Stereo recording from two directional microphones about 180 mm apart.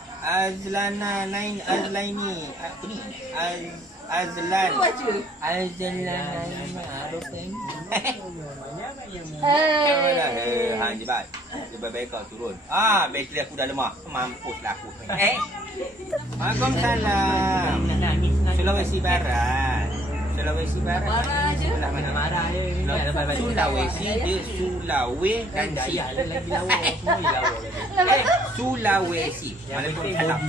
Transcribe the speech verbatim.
Azlana lain Azlaini. Apa ni? Az Azlan. Azlana Arifin. Eh, ha jebat. Lebih baik kau turun. Ah, bateri aku dah lemah. Mampuslah aku. Eh. Waalaikumsalam. Sulawesi Barat. Sulawesi Barat. Sebelah mana? Marah je. Sulawesi dia Sulawesi dan Dayak lagi lawa. Semua lawa. Eh, Sulawesi. Mana pun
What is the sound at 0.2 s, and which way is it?
A man's voice, 15° right (ahead or behind).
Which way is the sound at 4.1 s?
15° right (ahead or behind).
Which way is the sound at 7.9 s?
10° right (ahead or behind).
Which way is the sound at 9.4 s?
25° right (ahead or behind).